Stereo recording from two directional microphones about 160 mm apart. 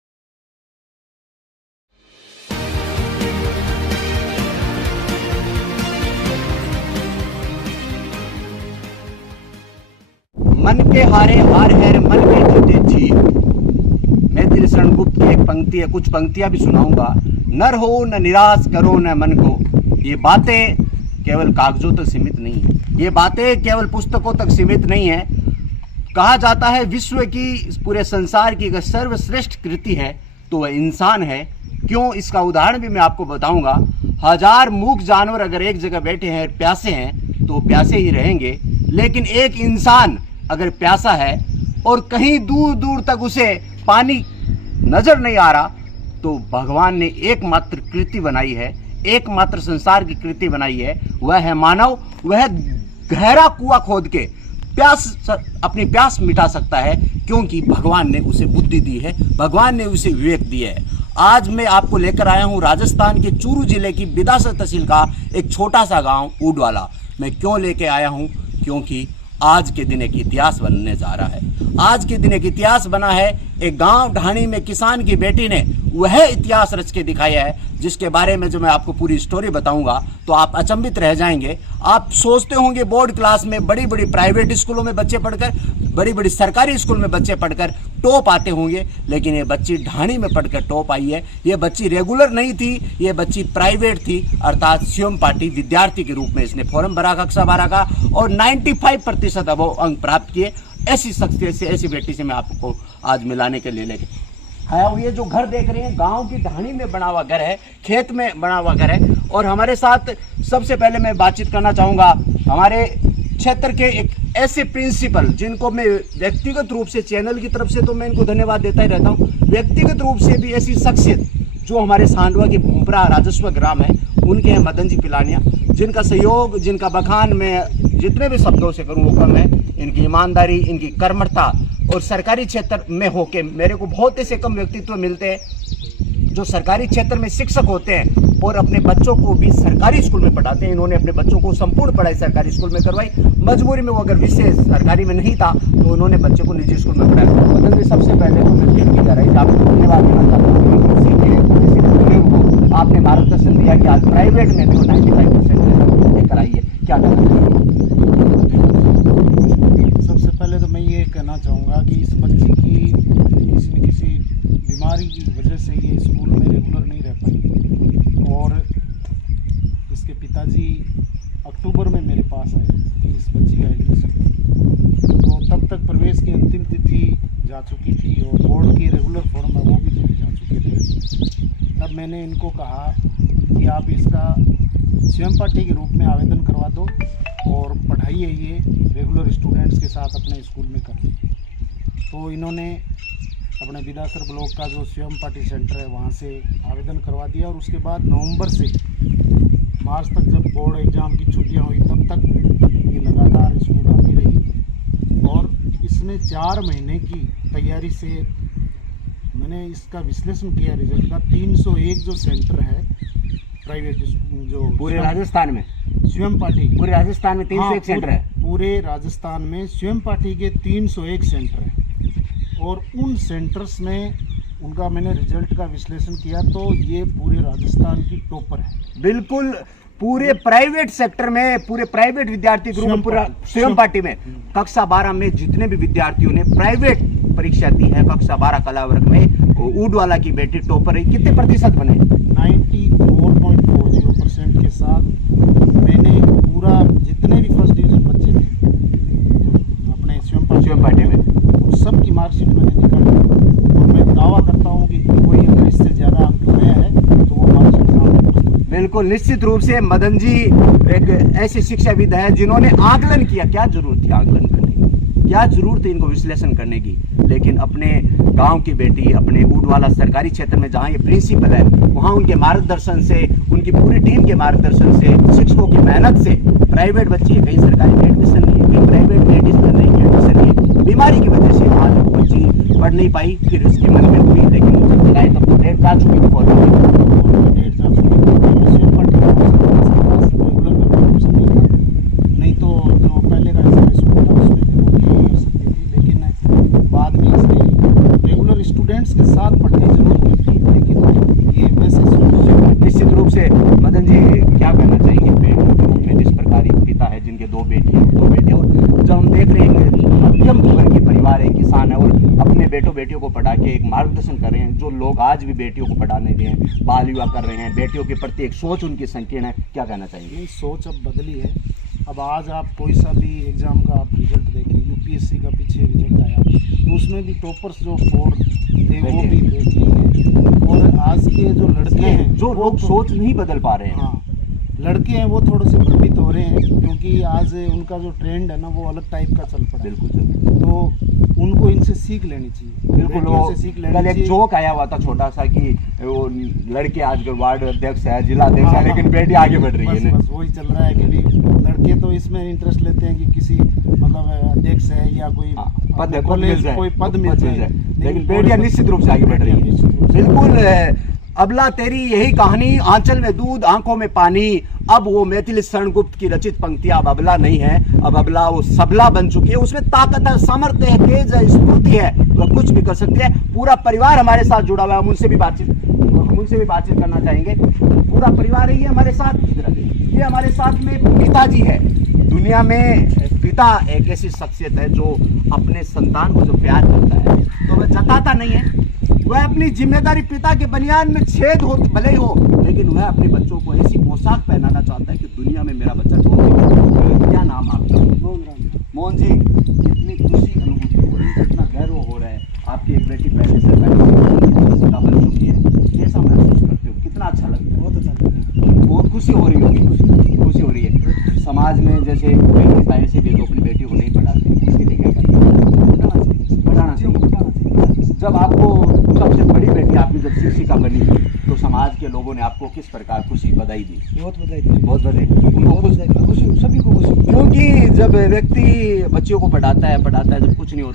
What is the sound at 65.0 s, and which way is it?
A man's voice, 15° left (ahead or behind).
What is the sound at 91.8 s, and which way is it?
Speech, 30° left (ahead or behind).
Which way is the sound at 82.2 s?
50° left (ahead or behind).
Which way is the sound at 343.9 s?
15° left (ahead or behind).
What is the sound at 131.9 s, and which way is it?
Speech, 30° left (ahead or behind).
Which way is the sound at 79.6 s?
10° left (ahead or behind).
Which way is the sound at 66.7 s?
40° left (ahead or behind).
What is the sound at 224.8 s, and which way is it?
Speech, centre (ahead or behind).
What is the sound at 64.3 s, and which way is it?
A man's voice, 35° left (ahead or behind).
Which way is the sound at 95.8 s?
20° left (ahead or behind).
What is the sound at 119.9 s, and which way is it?
Speech, 15° left (ahead or behind).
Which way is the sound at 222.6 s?
5° left (ahead or behind).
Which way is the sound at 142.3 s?
30° left (ahead or behind).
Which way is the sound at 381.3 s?
20° left (ahead or behind).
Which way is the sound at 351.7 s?
Centre (ahead or behind).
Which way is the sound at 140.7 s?
30° left (ahead or behind).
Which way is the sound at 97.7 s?
40° left (ahead or behind).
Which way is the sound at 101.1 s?
10° left (ahead or behind).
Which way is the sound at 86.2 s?
20° left (ahead or behind).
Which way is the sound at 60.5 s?
10° left (ahead or behind).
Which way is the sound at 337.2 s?
Centre (ahead or behind).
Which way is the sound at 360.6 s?
20° left (ahead or behind).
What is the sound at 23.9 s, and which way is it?
A man's voice, 15° left (ahead or behind).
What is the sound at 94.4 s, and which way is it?
A man's voice, 15° left (ahead or behind).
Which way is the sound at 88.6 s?
15° left (ahead or behind).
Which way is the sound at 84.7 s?
35° left (ahead or behind).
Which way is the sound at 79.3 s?
25° left (ahead or behind).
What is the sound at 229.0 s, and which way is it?
A man's voice, 25° left (ahead or behind).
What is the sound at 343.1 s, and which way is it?
Speech, 5° left (ahead or behind).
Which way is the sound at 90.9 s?
15° left (ahead or behind).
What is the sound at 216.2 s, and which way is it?
A man's voice, 5° left (ahead or behind).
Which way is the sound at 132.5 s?
15° left (ahead or behind).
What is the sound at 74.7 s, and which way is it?
A man's voice, 30° left (ahead or behind).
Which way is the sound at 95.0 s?
30° left (ahead or behind).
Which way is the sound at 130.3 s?
15° left (ahead or behind).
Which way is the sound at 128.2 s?
35° left (ahead or behind).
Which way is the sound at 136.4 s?
15° left (ahead or behind).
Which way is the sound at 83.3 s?
25° left (ahead or behind).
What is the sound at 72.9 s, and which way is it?
A man's voice, 15° left (ahead or behind).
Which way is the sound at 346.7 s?
15° left (ahead or behind).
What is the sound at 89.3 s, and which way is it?
Speech, 25° left (ahead or behind).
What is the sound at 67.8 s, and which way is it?
A man's voice, 15° left (ahead or behind).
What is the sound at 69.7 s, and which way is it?
A man's voice, 15° left (ahead or behind).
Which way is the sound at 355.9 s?
15° left (ahead or behind).